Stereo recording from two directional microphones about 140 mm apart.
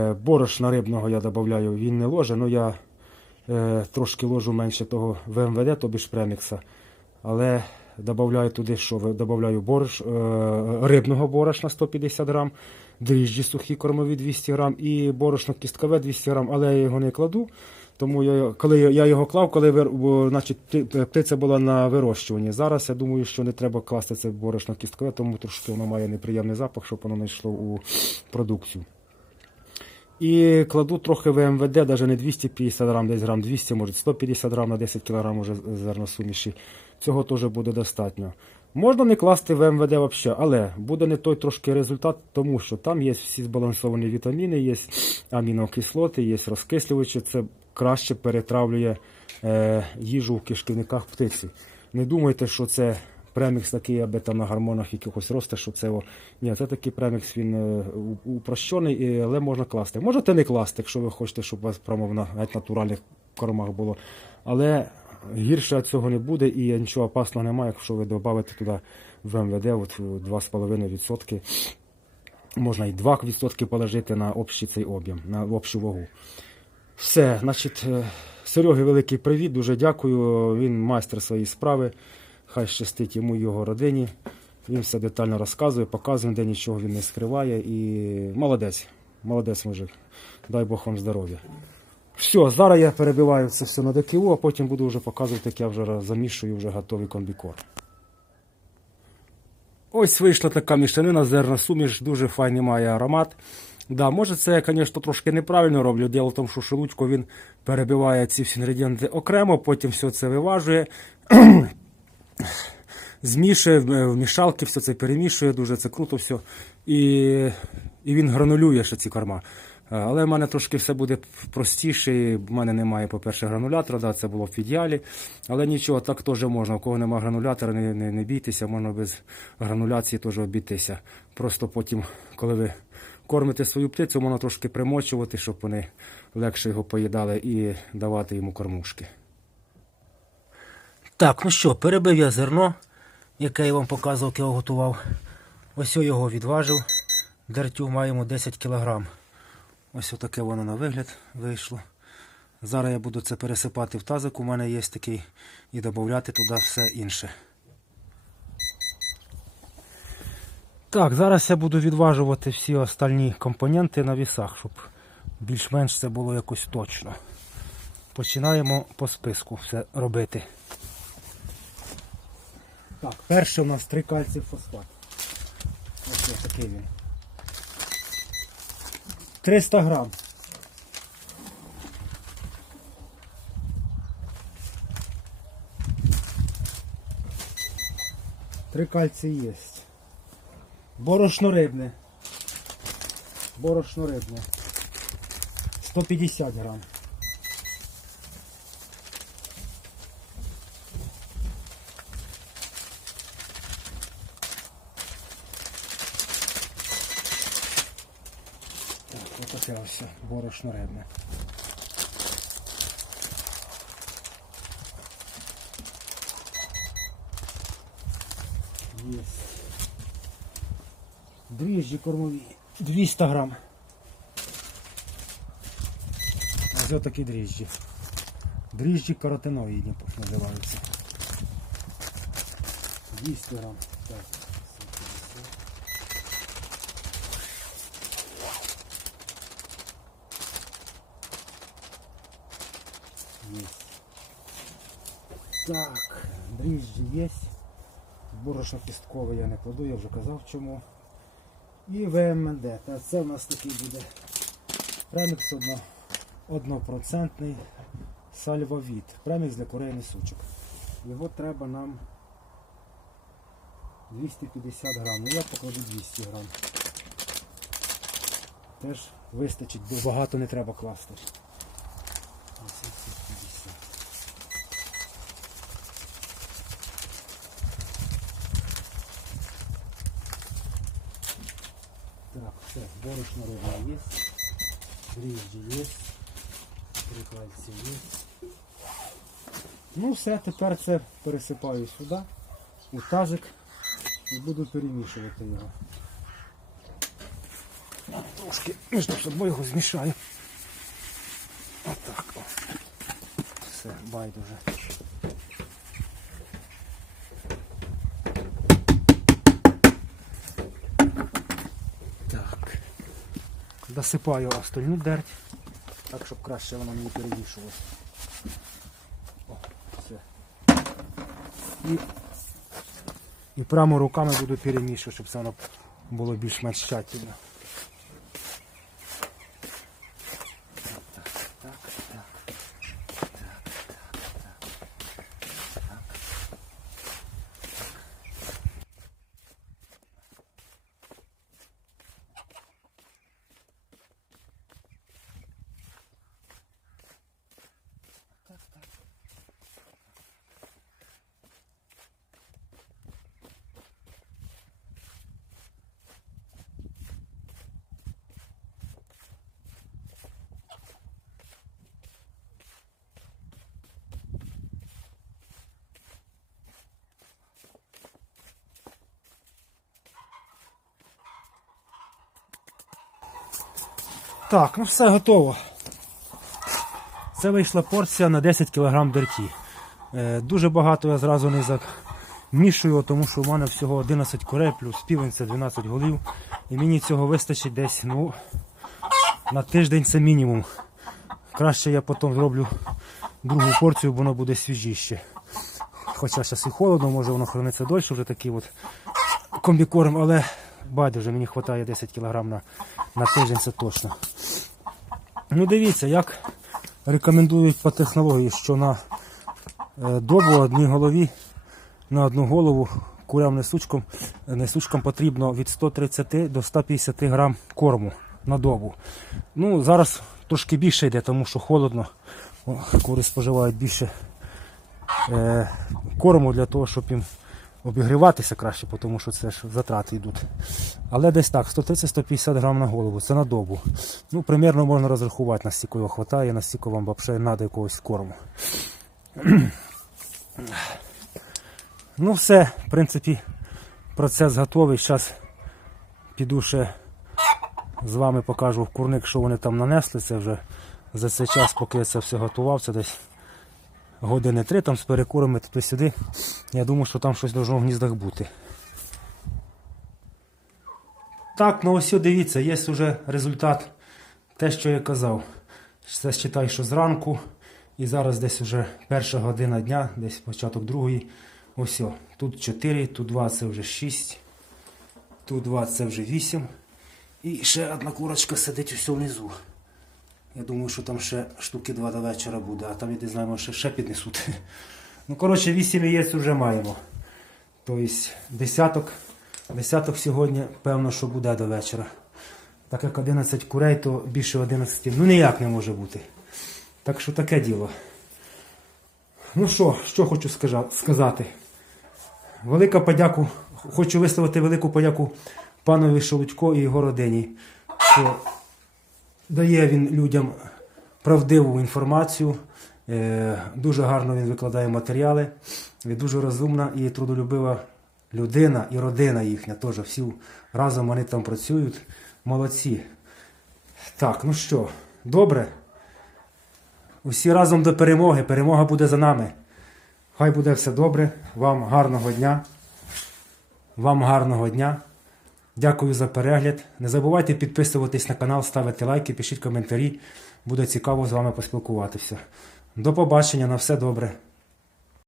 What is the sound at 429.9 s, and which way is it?
Speech, 30° right (ahead or behind).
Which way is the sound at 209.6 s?
90° left.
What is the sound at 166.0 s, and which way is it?
Speech, 15° left (ahead or behind).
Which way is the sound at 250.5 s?
60° left (ahead or behind).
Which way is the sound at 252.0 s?
55° left (ahead or behind).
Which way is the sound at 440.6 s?
Centre (ahead or behind).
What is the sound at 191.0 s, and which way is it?
Speech, 55° left (ahead or behind).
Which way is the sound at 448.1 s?
15° right (ahead or behind).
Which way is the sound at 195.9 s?
65° left (ahead or behind).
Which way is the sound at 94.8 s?
10° left (ahead or behind).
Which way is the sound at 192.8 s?
25° left (ahead or behind).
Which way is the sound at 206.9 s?
25° left (ahead or behind).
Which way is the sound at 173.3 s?
90° left.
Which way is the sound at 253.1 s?
35° left (ahead or behind).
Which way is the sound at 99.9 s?
15° left (ahead or behind).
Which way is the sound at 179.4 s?
65° left (ahead or behind).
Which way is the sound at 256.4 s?
75° left (ahead or behind).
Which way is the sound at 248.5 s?
60° left (ahead or behind).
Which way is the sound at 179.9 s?
25° left (ahead or behind).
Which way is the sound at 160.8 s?
10° left (ahead or behind).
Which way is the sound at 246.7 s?
55° left (ahead or behind).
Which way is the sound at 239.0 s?
25° left (ahead or behind).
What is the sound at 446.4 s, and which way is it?
Speech, 15° right (ahead or behind).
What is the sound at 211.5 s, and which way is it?
Crumpling, 35° left (ahead or behind).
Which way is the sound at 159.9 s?
15° left (ahead or behind).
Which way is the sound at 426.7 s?
10° right (ahead or behind).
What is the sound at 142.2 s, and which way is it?
Speech, centre (ahead or behind).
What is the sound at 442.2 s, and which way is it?
Speech, 20° right (ahead or behind).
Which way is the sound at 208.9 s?
45° left (ahead or behind).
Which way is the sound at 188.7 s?
65° left (ahead or behind).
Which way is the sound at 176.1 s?
30° left (ahead or behind).